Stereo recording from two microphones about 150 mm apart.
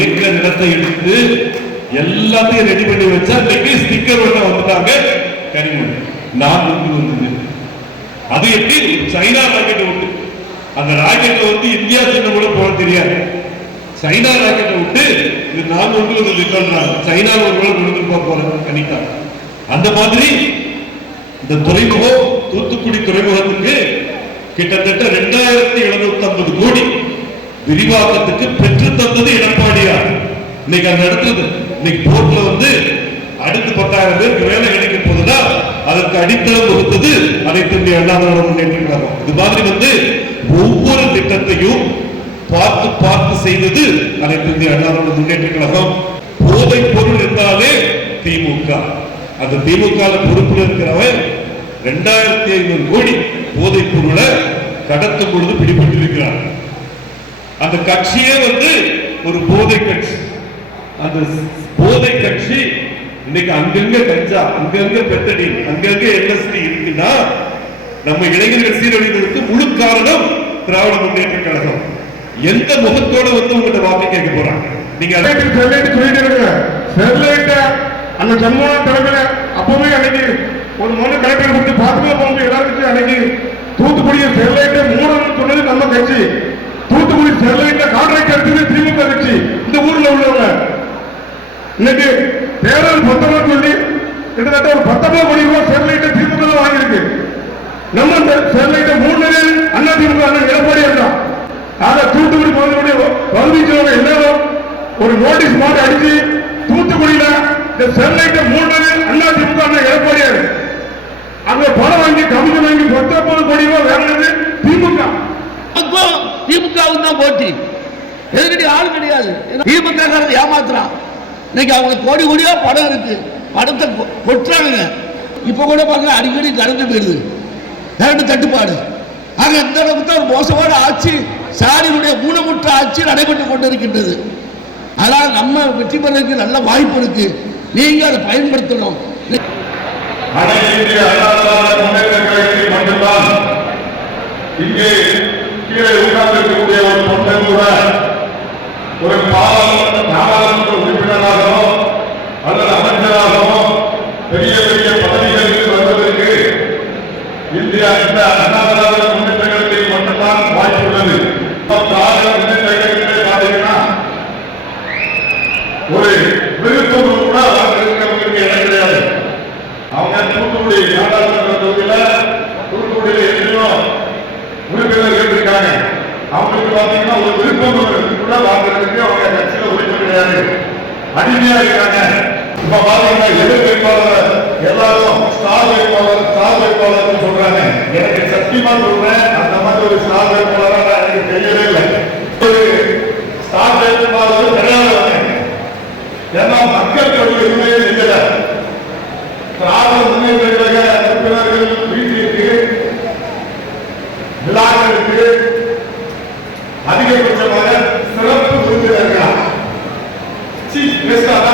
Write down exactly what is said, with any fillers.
எங்க நிலத்தை எடுத்து எல்லாத்தையும் ரெடி பண்ணி வச்சா இன்னைக்கு ஸ்டிக்கர் ஒட்ட வந்துட்டாங்க. கனிமொழி நான் வந்து வந்தது அது எப்படி சைனா ராக்கெட் விட்டு அந்த ராக்கெட்ல வந்து இந்தியா சின்ன கூட போட தெரியாது. சைனா ராக்கெட்டை விட்டு இது நான் ஒன்று வந்து சொல்றாங்க. சைனா ஒரு கூட கொடுத்துருப்பா போறேன் கணிக்கா. அந்த மாதிரி இந்த துறைமுகம் தூத்துக்குடி துறைமுகத்துக்கு கிட்டத்தட்ட ரெண்டாயிரத்தி எழுநூத்தி ஐம்பது கோடி விரிவாக்கத்துக்கு பெற்று தந்தது எடப்பாடியார். இன்னைக்கு அந்த இடத்துல இன்னைக்கு போர்ட்ல வந்து அடுத்து பத்தாயிரம் பேருக்கு வேலை கிடைக்க போதுன்னா அதற்கு அடித்தளம் கொடுத்தது அனைத்து இந்திய அண்ணா திராவிட முன்னேற்ற கழகம். இது மாதிரி வந்து ஒவ்வொரு திட்டத்தையும் பார்த்து பார்த்து செய்தது அனைத்து இந்திய அண்ணா திராவிட முன்னேற்ற கழகம். போதை பொருள் என்றாலே திமுக. அந்த திமுக பொறுப்பில் இருக்கிறவன் இரண்டாயிரத்தி ஐநூறு கோடி போதை பொருளை கடத்தும் பொழுது பிடிபட்டிருக்கிறார். அந்த கட்சியே வந்து ஒரு போதை கட்சி. அந்த போதை கட்சி இன்னைக்கு அங்கங்க கஞ்சா, அங்கங்க பெத்தடி, அங்கங்க எல்எஸ்டி இருக்குன்னா நம்ம இளைஞர்கள் சீரழிவதற்கு முழு காரணம் திராவிட முன்னேற்ற கழகம். எந்த முகத்தோட வந்து உங்கள்கிட்ட வார்த்தை கேட்க போறாங்க? நீங்க அந்த ஜன்மான தலைமையில அப்பவே அன்னைக்கு ஒரு மனு கலெக்டர் கொடுத்து பாதுகாப்பு போகும்போது எல்லாருக்கும் அன்னைக்கு தூத்துக்குடியை ஸ்டெர்லைட்டை மூடணும்னு சொன்னது நம்ம கட்சி. தூத்துக்குடி ஸ்டெர்லைட்டை கான்ட்ராக்ட் எடுத்தது திமுக கட்சி. இந்த ஊர்ல உள்ளவங்க இன்னைக்கு தேர்தல் பத்தொன்பது சொல்லி கிட்டத்தட்ட ஒரு பத்தொன்பது கோடி ரூபாய் ஸ்டெர்லைட்டை திமுக தான் வாங்கியிருக்கு. நம்ம ஸ்டெர்லைட்டை மூணு அண்ணா திமுக எடப்பாடி இருந்தான். ஆக தூத்துக்குடி பகுதியுடைய பகுதிக்கு எல்லாரும் ஒரு நோட்டீஸ் மாதிரி அடிச்சு தூத்துக்குடியில இந்த ஸ்டெர்லைட்டை மூணு அண்ணா திமுக எடப்பாடியார் அங்க பணம் வாங்கி கமிஷன் வாங்கி பத்தொன்பது கோடி ரூபாய் வேறது திமுக. திமுகவும் தான் போட்டி, எதிரடி ஆள் கிடையாது. திமுக ஏமாத்துறான். இன்னைக்கு அவங்களுக்கு கோடி கோடியா படம் இருக்கு, படத்தை கொட்டுறாங்க. இப்ப கூட பாருங்க அடிக்கடி கரண்ட் போயிடுது, கரண்ட் தட்டுப்பாடு. ஆக இந்த அளவுக்கு தான் ஒரு மோசமான ஆட்சி, ஸ்டாலினுடைய ஊனமுற்ற ஆட்சி நடைபெற்று கொண்டிருக்கின்றது. அதனால் நம்ம வெற்றி பெறதுக்கு நல்ல வாய்ப்பு இருக்கு, நீங்க அதை பயன்படுத்தணும். இங்கே கீழே உட்கார்ந்திருக்கக்கூடிய ஒரு தொண்டன் கூட ஒரு நாடாளுமன்ற உறுப்பினராகவோ அல்லது அமைச்சராகவோ பெரிய பெரிய பதவிகளுக்கு வருவதற்கு இந்தியா இந்த அண்ணா திராவிட முன்னேற்ற கழகத்தில் மட்டும்தான் வாய்ப்பு உள்ளது. திராவிட முன்னேற்ற கழகத்திலே பார்த்தீங்கன்னா ஒரு விருப்பம் கூட இருக்கிறவங்களுக்கு இடம் கிடையாது. அவங்க தூத்துக்குடி நாடாளுமன்ற தொகுதியில தூத்துக்குடியில எத்தனையோ உறுப்பினர்கள் இருக்காங்க. அவங்களுக்கு பார்த்தீங்கன்னா ஒரு விருப்பம் கூட வாங்குறதுக்கு அவங்க கட்சியில உரிமை கிடையாது, அடிமையா இருக்காங்க. இப்ப பாத்தீங்கன்னா எதிர் வேட்பாளர் எல்லாரும் ஸ்டார் வேட்பாளர் ஸ்டார் வேட்பாளர் சொல்றாங்க. எனக்கு சத்தியமா சொல்றேன், அந்த மாதிரி ஒரு ஸ்டார் வேட்பாளராக எனக்கு தெரியவே இல்லை. ஒரு ஸ்டார் வேட்பாளர் கிடையாது. ஏன்னா மக்கள் உரிமையே இல்லை. திராவிட முன்னேற்ற கழக உறுப்பினர்கள் வீட்டிற்கு விழாக்களுக்கு அதிகபட்சமாக சிறப்பு விருந்தினர்கள்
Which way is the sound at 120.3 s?
70° left (ahead or behind).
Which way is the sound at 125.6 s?
55° left (ahead or behind).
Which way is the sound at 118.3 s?
65° left (ahead or behind).